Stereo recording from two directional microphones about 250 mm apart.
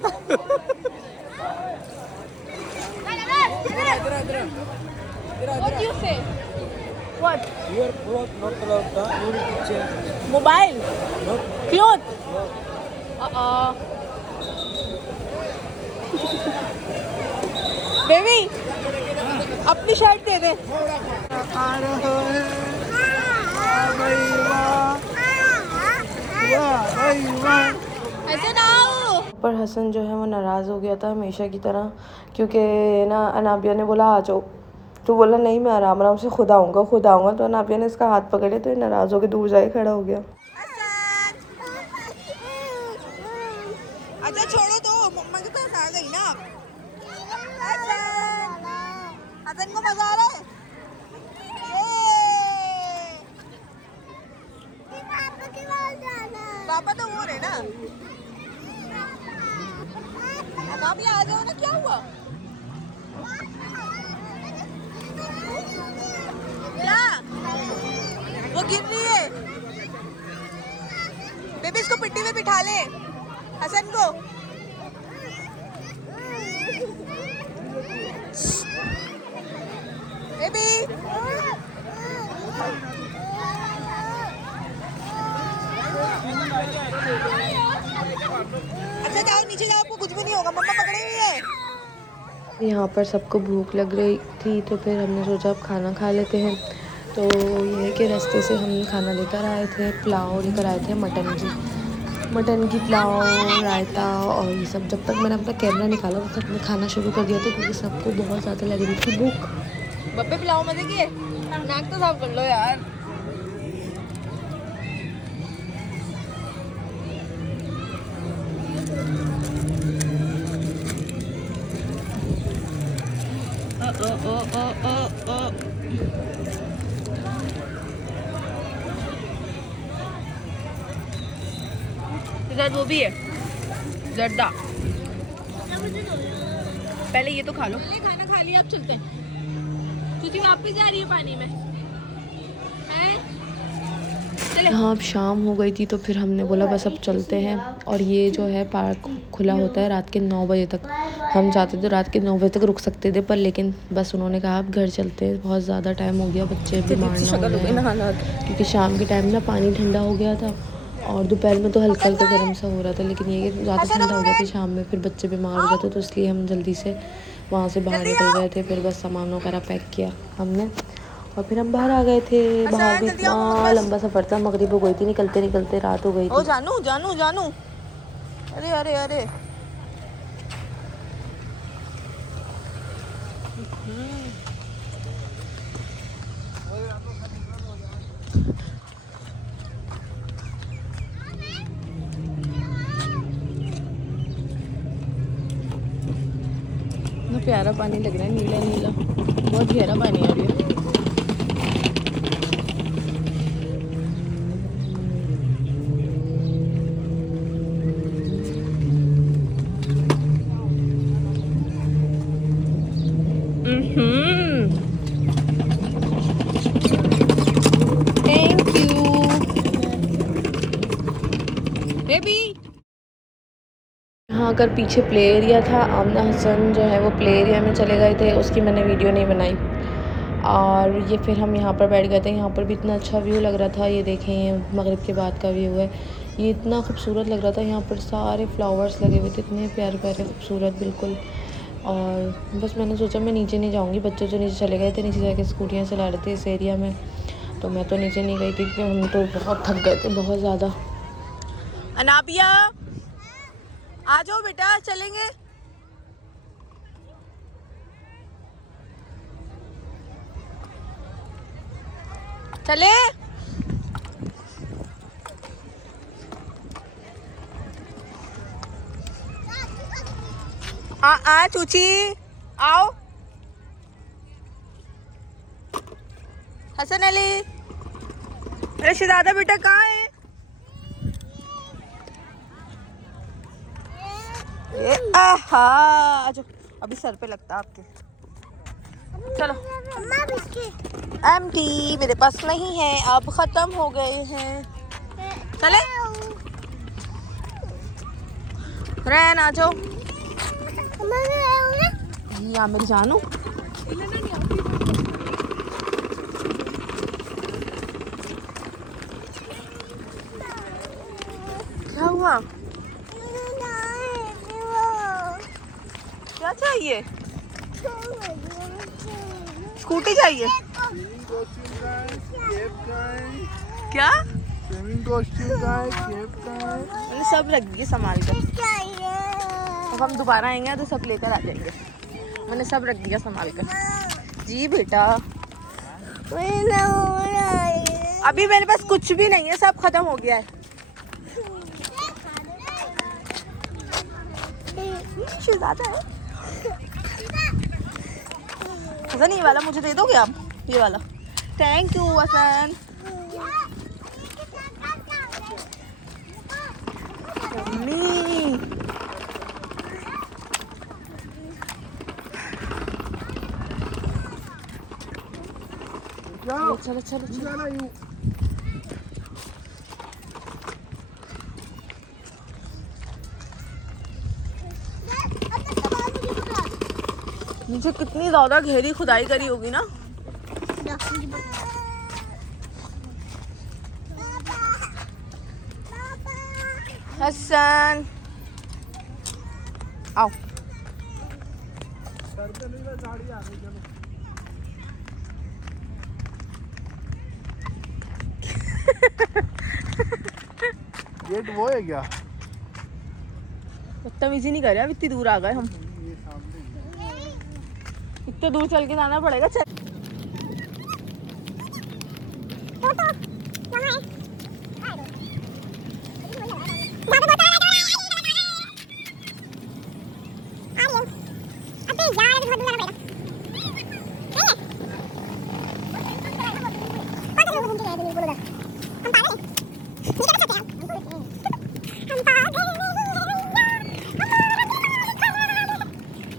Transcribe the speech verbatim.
What do you say? What? Your cloth not allowed. You need to change. Mobile? No. Cloth? No. Uh-uh. Baby, अपनी shirt दे दे. पर हसन जो है वो नाराज़ हो गया था हमेशा की तरह, क्योंकि ना अनाबिया ने बोला आ जाओ, तो बोला नहीं मैं आराम आराम से खुद आऊँगा खुद आऊँगा तो अनाबिया ने इसका हाथ पकड़े तो ये नाराज़ होकर दूर जाके खड़ा हो गया. अच्छा छोड़ो तो, मम्मा के पास आ गई ना. हसन को मजा आ रहा है. पापा तो वो रहे ना. अभी आ जाओ ना, क्या हुआ? क्या वो गिर रही है? बेबी इसको पिट्टी में बिठा ले, हसन को. बेबी अच्छा जाओ नीचे जाओ, आपको कुछ भी नहीं होगा, मम्मा पकड़ी हुई है. यहाँ पर सबको भूख लग रही थी तो फिर हमने सोचा अब खाना खा लेते हैं. तो ये है कि रास्ते से हम खाना लेकर आए थे, पुलाव लेकर आए थे, मटन की मटन की पुलाव, रायता और ये सब. जब तक मैंने अपना कैमरा निकाला तब तक मैं खाना शुरू कर दिया था क्योंकि सबको बहुत ज़्यादा लग रही थी भूख. बब्बे पुलाव मजे की है, नाक तो साफ कर लो यार. ओ ओ ओ ओ ओ साथ वो भी है जर्दा. पहले ये तो खा लो. खाना खा लिया, अब चलते हैं. तुझे वापस जा रही है पानी में हैं? हाँ अब शाम हो गई थी तो फिर हमने बोला बस अब चलते हैं. और ये जो है पार्क खुला होता है रात के नौ बजे तक. हम चाहते तो रात के नौ बजे तक रुक सकते थे पर लेकिन बस उन्होंने कहा अब घर चलते हैं, बहुत ज़्यादा टाइम हो गया, बच्चे बीमार ना हो गए. क्योंकि शाम के टाइम ना पानी ठंडा हो गया था और दोपहर में तो हल्का हल्का गर्म सा हो रहा था, लेकिन ये ज़्यादा ठंडा हो गया था शाम में, फिर बच्चे बीमार हो जाते तो इसलिए हम जल्दी से वहाँ से बाहर निकल गए थे. फिर बस सामान वगैरह पैक किया हमने और फिर हम बाहर आ गए थे. बाहर भी इतना लंबा सफ़र था, मगरिब हो गई थी, निकलते निकलते रात हो गई थी. जानू जानू जानू अरे अरे अरे प्यारा पानी लग रहा है, नीला नीला, बहुत गहरा पानी आ रही है. Thank you baby. हाँ, अगर पीछे प्ले एरिया था, आमना हसन जो है वो प्ले एरिया में चले गए थे, उसकी मैंने वीडियो नहीं बनाई। और ये फिर हम यहाँ पर बैठ गए थे। यहाँ पर भी इतना अच्छा व्यू लग रहा था। ये देखें, ये मगरिब के बाद का व्यू है। ये इतना खूबसूरत लग रहा था। यहाँ पर सारे फ्लावर्स लगे हुए थे, इतने प्यारे प्यारे खूबसूरत बिल्कुल। और बस मैंने सोचा मैं नीचे नहीं जाऊँगी, बच्चे जो नीचे चले गए थे, नीचे जाके स्कूटियाँ चला रहे थे इस एरिया में, तो मैं तो नीचे नहीं गई थी क्योंकि हम तो बहुत थक गए थे, बहुत ज़्यादा। अनाबिया आ जाओ बेटा, चलेंगे। चले आ आ चूची आओ। हसन अली, अरे शहजादा बेटा कहाँ है? आहा, आजो, अभी सर पे लगता आपके। चलो एम्प्टी, मेरे पास नहीं है, अब खत्म हो गए हैं। चले रैन, आ जाओ। या मेरी जानू, क्या हुआ? क्या चाहिए? स्कूटी चाहिए? क्या? स्विमिंग कॉस्ट्यूम का है, केप का है। मैंने सब रख दिए संभाल कर। अब हम दोबारा आएंगे तो सब लेकर आ जाएंगे। मैंने सब रख दिया संभाल कर। जी बेटा, अभी मेरे पास कुछ भी नहीं है, सब खत्म हो गया है। ज़्यादा है हसन, ये वाला मुझे दे दोगे आप? ये वाला, थैंक यू हसन। चलो चलो चलो, नीचे कितनी ज़्यादा गहरी खुदाई करी होगी ना। हसन आओ। गेट वो है क्या? बदतमीजी नहीं कर रहे, अब इतनी दूर आ गए हम, इतने दूर चल के जाना पड़ेगा। चल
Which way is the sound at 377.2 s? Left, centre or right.
Centre.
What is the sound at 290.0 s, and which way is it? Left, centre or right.
A child's voice, centre.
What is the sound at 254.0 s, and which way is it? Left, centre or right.
Speech, left.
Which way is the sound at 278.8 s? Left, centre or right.
Centre.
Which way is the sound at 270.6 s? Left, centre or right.
Centre.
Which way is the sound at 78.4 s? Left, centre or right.
Centre.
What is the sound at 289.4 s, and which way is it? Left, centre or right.
Speech, centre.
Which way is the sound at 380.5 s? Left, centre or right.
Centre.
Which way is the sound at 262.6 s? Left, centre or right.
Left.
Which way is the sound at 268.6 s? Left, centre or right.
Centre.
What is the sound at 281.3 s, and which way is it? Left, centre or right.
Run, centre.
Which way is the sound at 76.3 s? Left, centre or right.
Centre.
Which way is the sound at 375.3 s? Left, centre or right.
Left.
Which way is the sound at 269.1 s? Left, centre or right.
Centre.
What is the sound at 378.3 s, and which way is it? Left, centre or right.
Speech, centre.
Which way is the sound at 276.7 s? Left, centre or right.
Centre.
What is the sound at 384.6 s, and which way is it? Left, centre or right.
Music, right.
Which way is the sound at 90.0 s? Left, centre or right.
Centre.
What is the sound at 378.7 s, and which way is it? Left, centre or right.
A woman's voice, left.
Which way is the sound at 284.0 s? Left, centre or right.
Centre.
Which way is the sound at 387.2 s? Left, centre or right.
Centre.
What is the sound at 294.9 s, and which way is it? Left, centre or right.
Run, centre.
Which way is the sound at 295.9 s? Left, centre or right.
Centre.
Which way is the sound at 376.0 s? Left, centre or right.
Centre.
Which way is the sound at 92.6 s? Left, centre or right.
Centre.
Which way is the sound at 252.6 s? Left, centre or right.
Left.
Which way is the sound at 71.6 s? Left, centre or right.
Centre.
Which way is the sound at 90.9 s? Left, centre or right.
Centre.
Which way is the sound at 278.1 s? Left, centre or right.
Left.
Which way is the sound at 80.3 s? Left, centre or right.
Centre.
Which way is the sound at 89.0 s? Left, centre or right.
Left.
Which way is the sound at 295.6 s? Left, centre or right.
Left.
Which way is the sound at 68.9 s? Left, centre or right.
Centre.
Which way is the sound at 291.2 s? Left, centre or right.
Centre.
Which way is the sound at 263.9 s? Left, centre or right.
Centre.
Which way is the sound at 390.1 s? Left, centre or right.
Centre.